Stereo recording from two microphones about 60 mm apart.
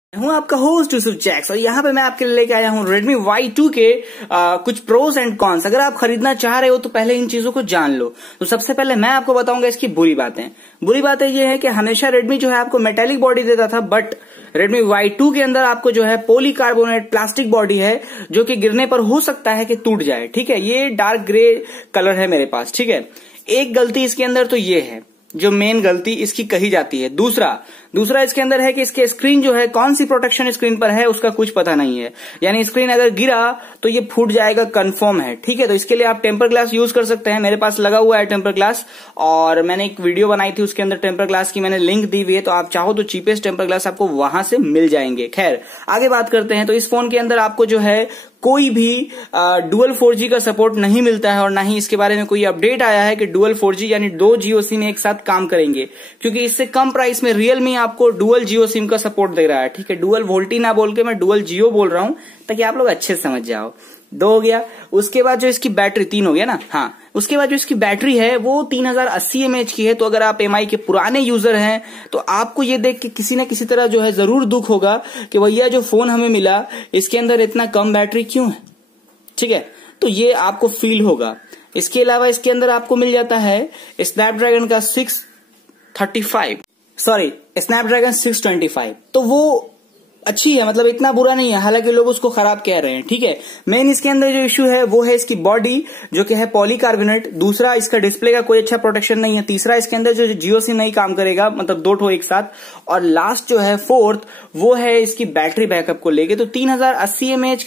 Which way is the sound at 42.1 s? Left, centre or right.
Left.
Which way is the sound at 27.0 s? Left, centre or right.
Centre.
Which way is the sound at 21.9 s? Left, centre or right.
Left.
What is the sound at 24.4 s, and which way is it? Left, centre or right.
Speech, centre.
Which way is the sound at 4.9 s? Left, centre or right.
Left.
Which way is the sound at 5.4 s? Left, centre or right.
Left.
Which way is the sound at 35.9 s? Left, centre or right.
Left.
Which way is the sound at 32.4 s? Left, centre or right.
Left.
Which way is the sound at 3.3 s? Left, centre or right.
Left.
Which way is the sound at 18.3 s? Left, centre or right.
Left.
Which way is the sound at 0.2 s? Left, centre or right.
Left.